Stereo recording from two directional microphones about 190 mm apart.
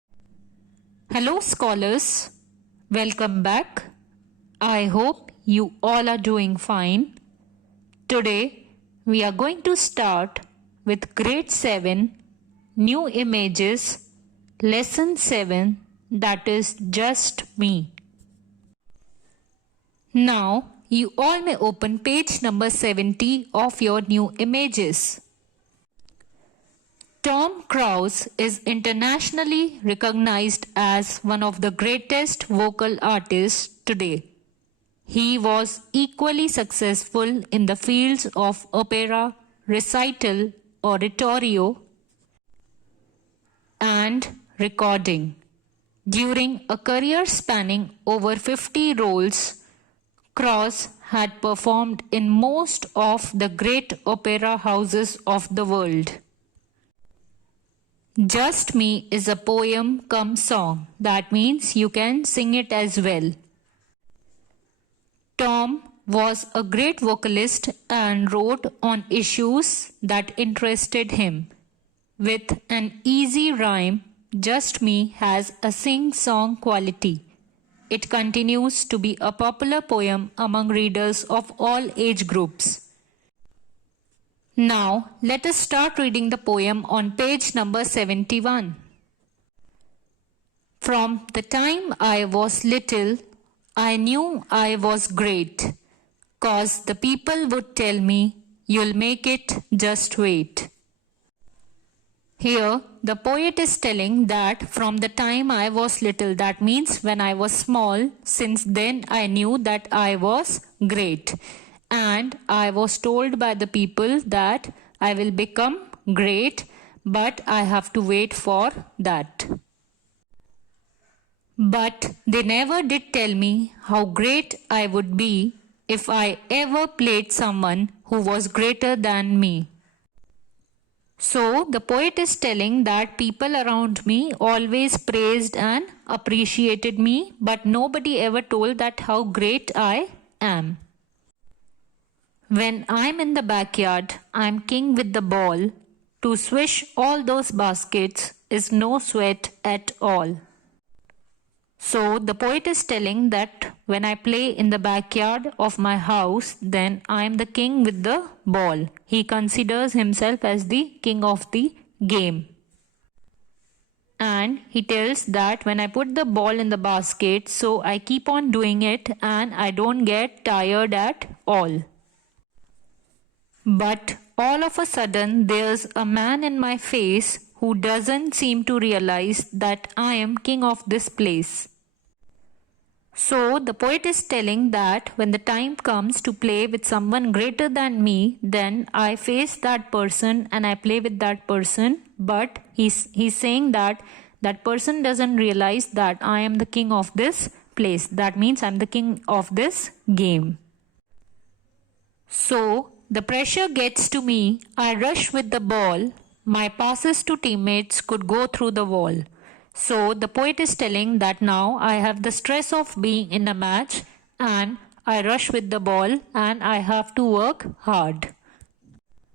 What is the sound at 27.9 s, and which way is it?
Speech, 50° right (ahead or behind).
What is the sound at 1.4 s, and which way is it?
A woman's voice, 50° right (ahead or behind).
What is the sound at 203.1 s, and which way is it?
A woman's voice, 45° right (ahead or behind).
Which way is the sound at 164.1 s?
45° right (ahead or behind).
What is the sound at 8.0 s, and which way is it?
Speech, 45° right (ahead or behind).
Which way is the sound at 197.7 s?
45° right (ahead or behind).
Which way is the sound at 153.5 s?
45° right (ahead or behind).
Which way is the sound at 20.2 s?
55° right (ahead or behind).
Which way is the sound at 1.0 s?
55° right (ahead or behind).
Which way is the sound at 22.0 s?
55° right (ahead or behind).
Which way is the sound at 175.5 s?
40° right (ahead or behind).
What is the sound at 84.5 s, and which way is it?
Speech, 40° right (ahead or behind).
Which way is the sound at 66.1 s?
50° right (ahead or behind).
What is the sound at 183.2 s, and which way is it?
A woman's voice, 45° right (ahead or behind).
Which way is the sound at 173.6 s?
35° right (ahead or behind).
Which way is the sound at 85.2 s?
55° right (ahead or behind).